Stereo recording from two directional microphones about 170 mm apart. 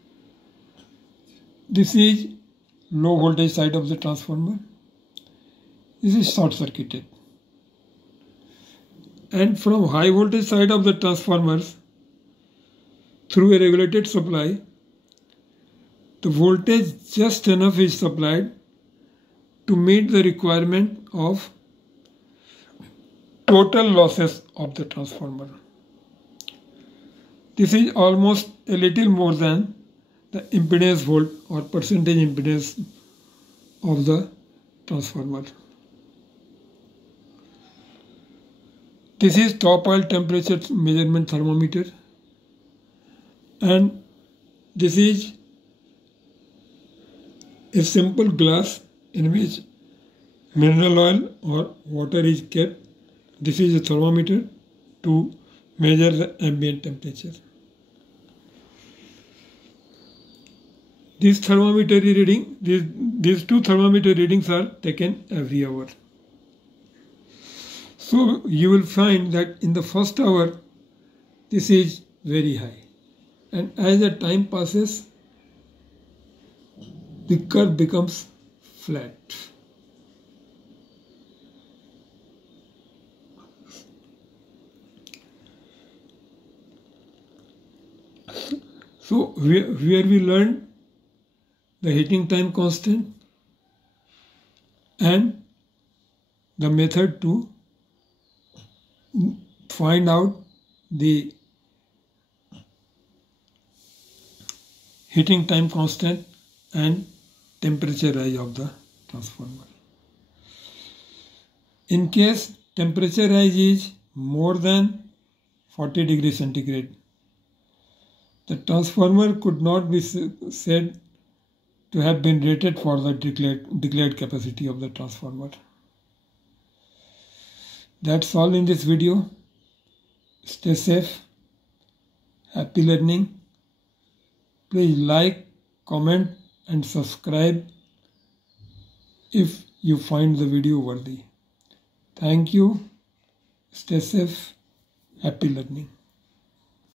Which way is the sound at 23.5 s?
5° left (ahead or behind).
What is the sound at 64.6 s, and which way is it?
Speech, 5° right (ahead or behind).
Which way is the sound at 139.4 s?
15° right (ahead or behind).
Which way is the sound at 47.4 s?
5° left (ahead or behind).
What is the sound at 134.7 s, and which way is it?
Speech, 15° right (ahead or behind).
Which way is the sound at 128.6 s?
20° right (ahead or behind).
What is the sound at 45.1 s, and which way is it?
Speech, 5° left (ahead or behind).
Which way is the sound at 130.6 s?
20° right (ahead or behind).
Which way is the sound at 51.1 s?
30° right (ahead or behind).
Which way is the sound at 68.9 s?
10° right (ahead or behind).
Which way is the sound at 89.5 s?
10° right (ahead or behind).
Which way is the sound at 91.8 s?
10° right (ahead or behind).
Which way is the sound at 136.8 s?
20° right (ahead or behind).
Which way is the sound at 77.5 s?
5° right (ahead or behind).